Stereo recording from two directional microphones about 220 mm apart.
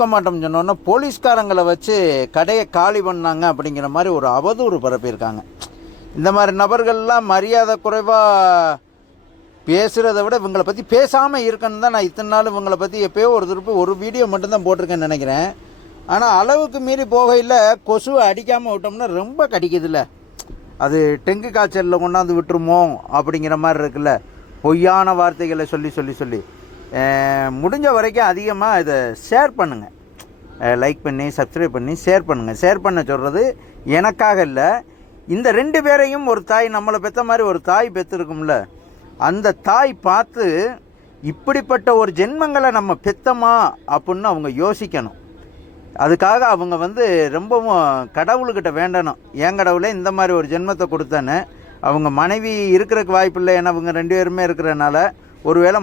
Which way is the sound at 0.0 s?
15° left (ahead or behind).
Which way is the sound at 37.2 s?
10° left (ahead or behind).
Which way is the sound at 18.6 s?
35° left (ahead or behind).